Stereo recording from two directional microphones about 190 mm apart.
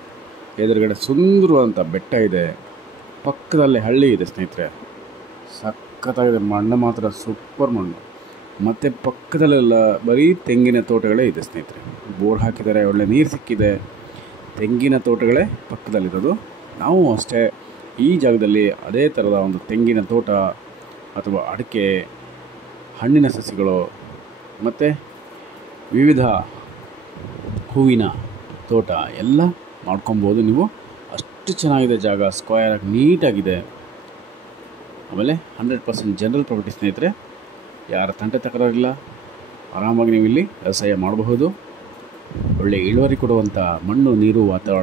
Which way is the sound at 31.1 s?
30° right (ahead or behind).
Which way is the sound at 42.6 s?
40° right (ahead or behind).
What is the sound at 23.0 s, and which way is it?
Speech, 40° right (ahead or behind).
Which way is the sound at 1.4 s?
35° right (ahead or behind).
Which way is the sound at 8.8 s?
55° right (ahead or behind).